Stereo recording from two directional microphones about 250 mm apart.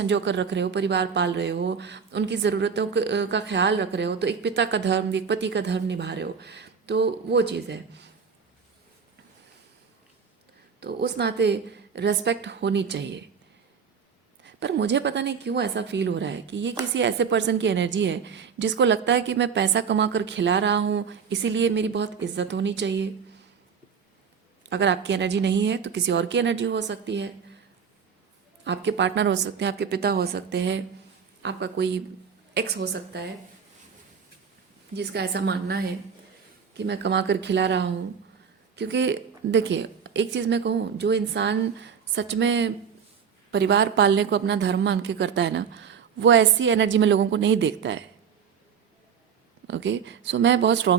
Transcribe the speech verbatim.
संजो कर रख रहे हो, परिवार पाल रहे हो, उनकी ज़रूरतों का ख्याल रख रहे हो, तो एक पिता का धर्म, एक पति का धर्म निभा रहे हो, तो वो चीज़ है। तो उस नाते रेस्पेक्ट होनी चाहिए। पर मुझे पता नहीं क्यों ऐसा फील हो रहा है कि ये किसी ऐसे पर्सन की एनर्जी है जिसको लगता है कि मैं पैसा कमा कर खिला रहा हूँ, इसीलिए मेरी बहुत इज्जत होनी चाहिए। अगर आपकी एनर्जी नहीं है तो किसी और की एनर्जी हो सकती है, आपके पार्टनर हो सकते हैं, आपके पिता हो सकते हैं, आपका कोई एक्स हो सकता है जिसका ऐसा मानना है कि मैं कमा कर खिला रहा हूँ। क्योंकि देखिए, एक चीज़ मैं कहूँ, जो इंसान सच में परिवार पालने को अपना धर्म मान के करता है ना, वो ऐसी एनर्जी में लोगों को नहीं देखता है। ओके, सो मैं बहुत स्ट्रांग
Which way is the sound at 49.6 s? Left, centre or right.
Right.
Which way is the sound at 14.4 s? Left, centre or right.
Right.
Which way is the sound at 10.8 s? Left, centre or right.
Right.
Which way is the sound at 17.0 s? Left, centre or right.
Right.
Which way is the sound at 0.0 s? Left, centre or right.
Right.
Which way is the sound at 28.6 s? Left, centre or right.
Right.